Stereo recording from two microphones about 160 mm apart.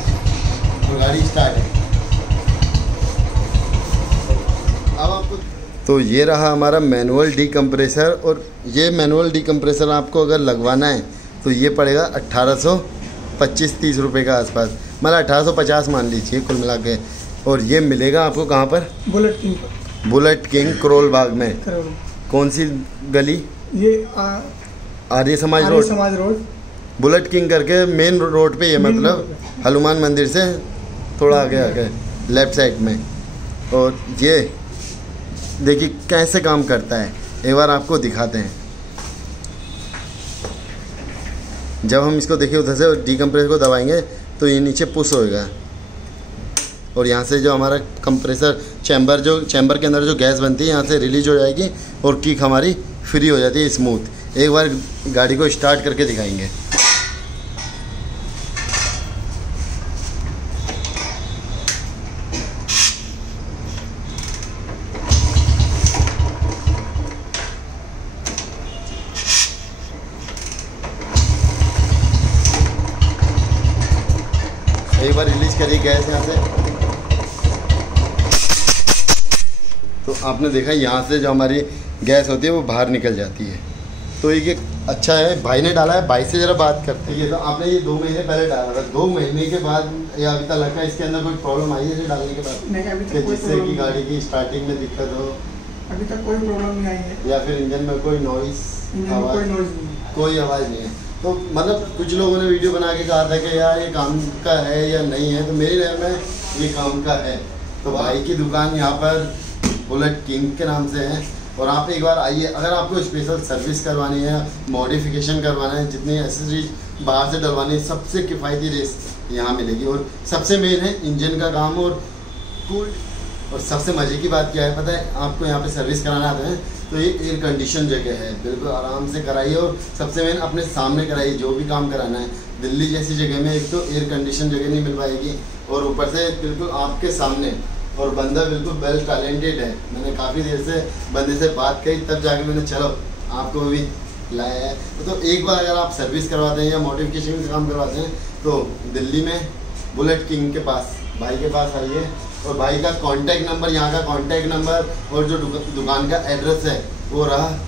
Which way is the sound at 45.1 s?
20° right (ahead or behind).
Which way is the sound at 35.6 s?
15° right (ahead or behind).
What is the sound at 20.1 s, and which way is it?
A man's voice, 20° right (ahead or behind).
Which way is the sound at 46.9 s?
20° right (ahead or behind).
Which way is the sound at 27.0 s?
15° right (ahead or behind).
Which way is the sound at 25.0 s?
15° right (ahead or behind).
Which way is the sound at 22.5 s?
10° right (ahead or behind).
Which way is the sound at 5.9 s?
10° right (ahead or behind).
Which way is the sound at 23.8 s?
40° left (ahead or behind).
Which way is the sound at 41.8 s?
20° right (ahead or behind).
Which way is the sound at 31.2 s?
10° right (ahead or behind).